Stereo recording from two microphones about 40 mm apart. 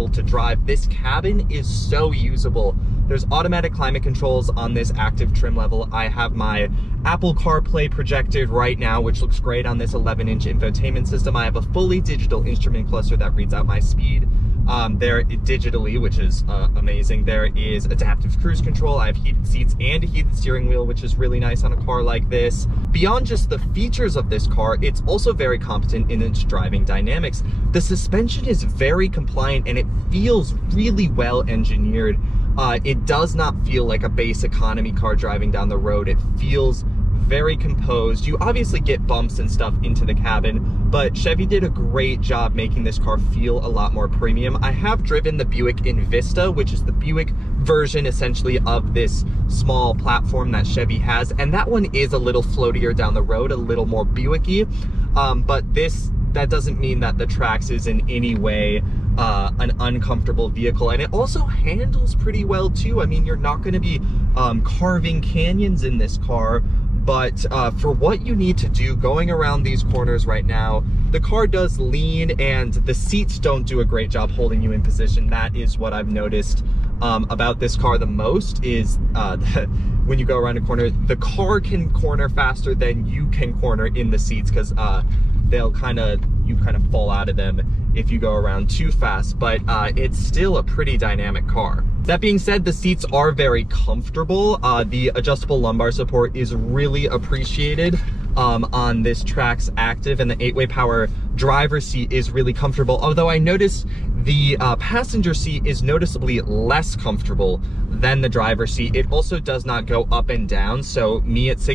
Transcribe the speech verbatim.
to drive. This cabin is so usable. There's automatic climate controls on this active trim level. I have my Apple CarPlay projected right now, which looks great on this eleven inch infotainment system. I have a fully digital instrument cluster that reads out my speed um, there digitally, which is uh, amazing. There is adaptive cruise control. I have heated seats and a heated steering wheel, which is really nice on a car like this. Beyond just the features of this car, it's also very competent in its driving dynamics. The suspension is very compliant and it feels really well engineered. Uh, it does not feel like a base economy car driving down the road. It feels very composed. You obviously get bumps and stuff into the cabin, but Chevy did a great job making this car feel a lot more premium. I have driven the Buick Envista, which is the Buick version essentially of this small platform that Chevy has, and that one is a little floatier down the road, a little more Buick-y, um, but this, that doesn't mean that the Trax is in any way Uh, an uncomfortable vehicle, and it also handles pretty well too. I mean, you're not going to be um, carving canyons in this car, but uh, for what you need to do going around these corners right now, the car does lean and the seats don't do a great job holding you in position. That is what I've noticed um, about this car the most, is uh, when you go around a corner, the car can corner faster than you can corner in the seats, because uh, they'll kind of, you kind of fall out of them if you go around too fast, but uh, it's still a pretty dynamic car. That being said, the seats are very comfortable. Uh, the adjustable lumbar support is really appreciated um, on this Trax Active, and the eight-way power driver's seat is really comfortable, although I noticed the uh, passenger seat is noticeably less comfortable than the driver's seat. It also does not go up and down, so me at six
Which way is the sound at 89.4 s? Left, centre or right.
Centre.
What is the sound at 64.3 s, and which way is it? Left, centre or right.
Speech, centre.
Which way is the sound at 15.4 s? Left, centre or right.
Centre.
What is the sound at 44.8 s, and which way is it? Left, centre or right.
Speech, centre.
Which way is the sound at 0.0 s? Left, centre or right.
Centre.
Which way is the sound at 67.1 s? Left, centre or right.
Centre.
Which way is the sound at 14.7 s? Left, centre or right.
Centre.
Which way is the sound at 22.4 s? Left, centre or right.
Centre.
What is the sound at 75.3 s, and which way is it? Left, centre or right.
Speech, centre.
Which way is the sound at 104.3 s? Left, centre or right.
Centre.